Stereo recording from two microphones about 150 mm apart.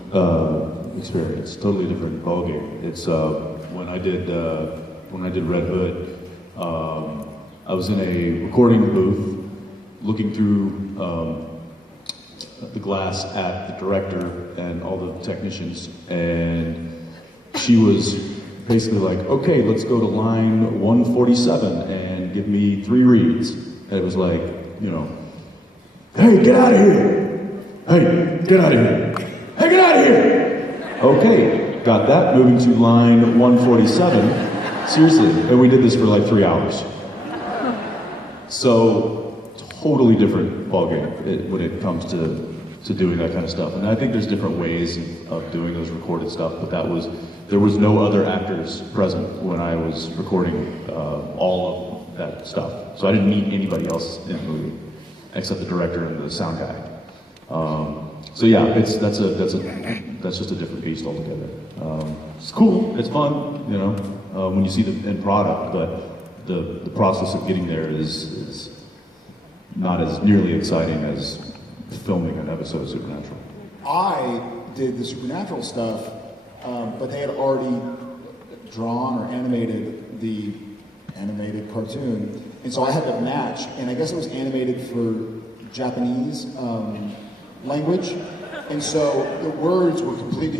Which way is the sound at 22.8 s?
25° left (ahead or behind).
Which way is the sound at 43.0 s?
30° left (ahead or behind).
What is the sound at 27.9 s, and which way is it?
A man's voice, 30° left (ahead or behind).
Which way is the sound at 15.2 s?
30° left (ahead or behind).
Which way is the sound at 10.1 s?
30° left (ahead or behind).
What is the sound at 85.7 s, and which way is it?
A man's voice, 30° left (ahead or behind).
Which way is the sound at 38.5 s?
25° left (ahead or behind).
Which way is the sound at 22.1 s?
25° left (ahead or behind).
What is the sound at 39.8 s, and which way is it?
A man's voice, 30° left (ahead or behind).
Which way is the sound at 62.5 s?
30° left (ahead or behind).